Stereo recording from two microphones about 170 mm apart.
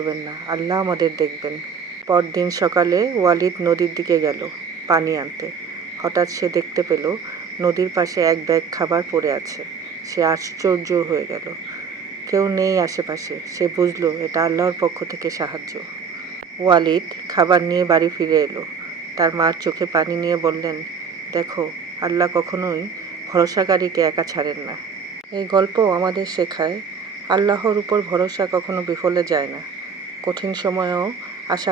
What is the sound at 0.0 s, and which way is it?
Speech, 25° right (ahead or behind).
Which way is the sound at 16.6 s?
25° right (ahead or behind).